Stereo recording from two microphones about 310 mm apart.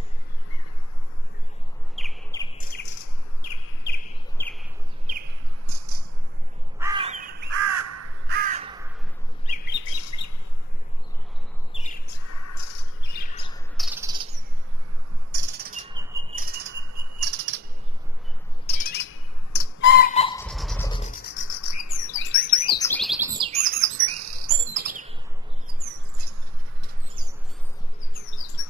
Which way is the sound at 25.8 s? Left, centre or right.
Right.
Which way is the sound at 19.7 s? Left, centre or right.
Left.